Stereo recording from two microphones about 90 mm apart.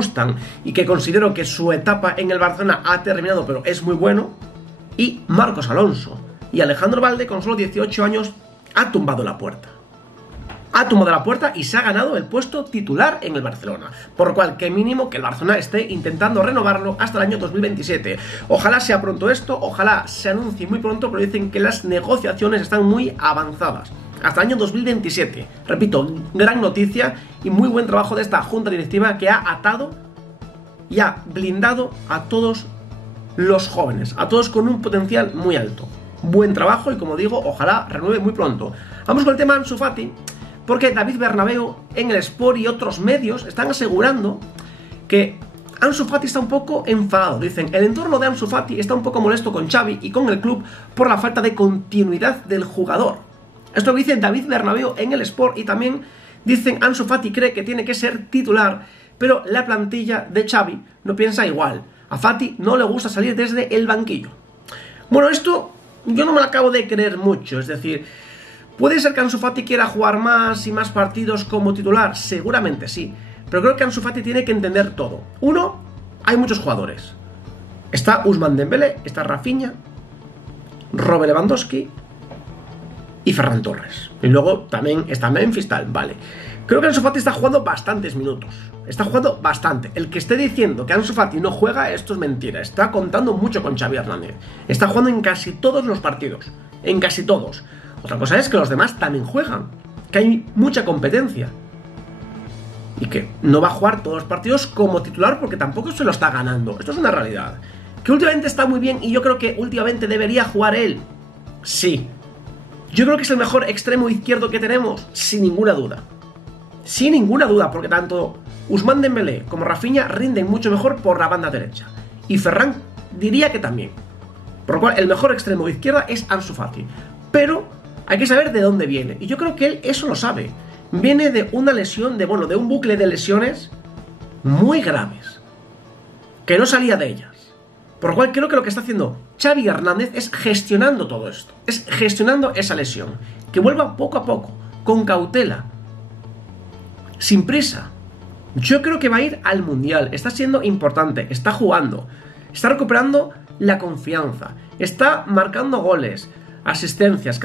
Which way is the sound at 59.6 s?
15° right (ahead or behind).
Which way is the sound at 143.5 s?
Centre (ahead or behind).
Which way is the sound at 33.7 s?
15° right (ahead or behind).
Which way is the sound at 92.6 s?
Centre (ahead or behind).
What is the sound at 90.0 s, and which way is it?
Speech, 20° right (ahead or behind).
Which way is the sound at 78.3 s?
20° right (ahead or behind).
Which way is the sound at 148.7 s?
10° right (ahead or behind).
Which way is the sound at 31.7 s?
15° right (ahead or behind).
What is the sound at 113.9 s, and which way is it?
Speech, 20° right (ahead or behind).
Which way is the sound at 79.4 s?
5° left (ahead or behind).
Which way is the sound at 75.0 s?
5° right (ahead or behind).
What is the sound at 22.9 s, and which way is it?
Speech, centre (ahead or behind).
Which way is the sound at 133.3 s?
10° right (ahead or behind).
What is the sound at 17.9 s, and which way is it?
Speech, 15° right (ahead or behind).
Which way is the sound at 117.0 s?
15° right (ahead or behind).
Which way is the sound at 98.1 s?
Centre (ahead or behind).